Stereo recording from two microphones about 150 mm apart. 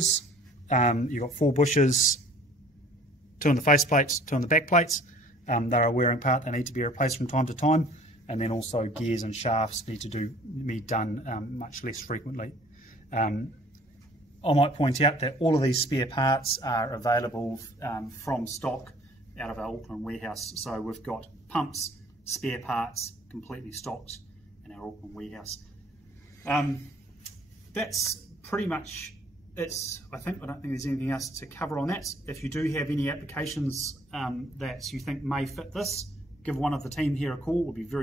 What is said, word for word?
Um, you've got four bushes, two on the faceplates, two on the back plates. Um, they're a wearing part, they need to be replaced from time to time. And then also gears and shafts need to do be done um, much less frequently. Um, I might point out that all of these spare parts are available um, from stock out of our Auckland warehouse. So we've got pumps, spare parts, completely stocked in our Auckland warehouse. Um, that's pretty much it. I think I don't think there's anything else to cover on that. If you do have any applications um, that you think may fit this, give one of the team here a call. We'll be very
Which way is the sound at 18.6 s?
5° left (ahead or behind).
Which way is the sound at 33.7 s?
20° right (ahead or behind).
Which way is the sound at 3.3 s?
60° left (ahead or behind).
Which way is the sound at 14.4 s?
40° left (ahead or behind).